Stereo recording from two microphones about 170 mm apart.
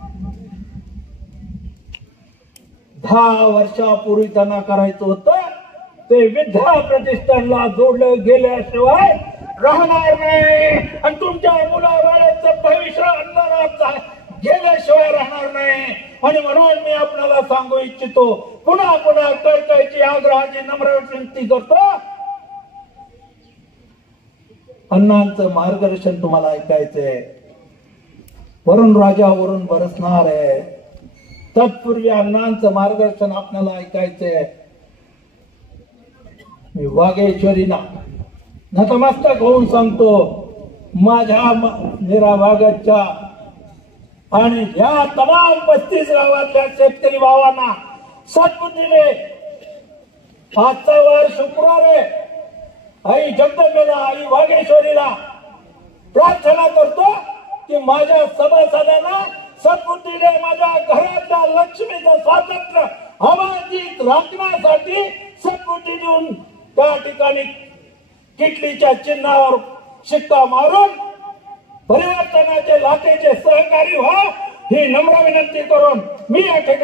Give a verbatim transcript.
दहा वर्षापूर्वी त्यांना करायचं होतं ते विद्या प्रतिष्ठानला जोडलं गेल्याशिवाय राहणार नाही आणि तुमच्या मुलाबाळांचं भविष्य अंधारात गेल्याशिवाय राहणार नाही. आणि म्हणून मी आपल्याला सांगू इच्छितो, पुन्हा पुन्हा कळकळीची आग्रहाची नम्र विनंती करतो, अण्णांचं मार्गदर्शन तुम्हाला ऐकायचंय. वरुण राजा वरून बरसणार आहे, तत्पूर्वी अण्णांचं मार्गदर्शन आपल्याला ऐकायचंय. मी वाघेश्वरीना नतमस्तक होऊन सांगतो, माझ्या मीरा वाघच्या आणि या तमाम पस्तीस गावातल्या शेतकरी भावांना सद्बुद्धीने आजचा वार शुक्रवार आहे, आई जगदंबेला आई वाघेश्वरीला प्रार्थना करतो की माझ्या सभासदांना सद्बुद्धीने माझ्या घरातल्या लक्ष्मीचं स्वातंत्र्य अबाधित राखण्यासाठी सद्बुद्धी देऊन त्या ठिकाणी किटलीच्या चिन्हावर शिक्का मारून परिवर्तनाचे लाटेचे सहकारी व्हा ही नम्र विनंती करून मी या ठिकाणी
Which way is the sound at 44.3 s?
30° left (ahead or behind).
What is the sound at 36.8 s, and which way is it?
A man's voice, 35° left (ahead or behind).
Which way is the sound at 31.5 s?
30° left (ahead or behind).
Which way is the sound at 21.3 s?
30° left (ahead or behind).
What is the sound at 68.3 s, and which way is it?
A man's voice, 30° left (ahead or behind).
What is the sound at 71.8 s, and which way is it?
A man's voice, 35° left (ahead or behind).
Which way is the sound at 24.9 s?
30° left (ahead or behind).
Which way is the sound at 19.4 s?
30° left (ahead or behind).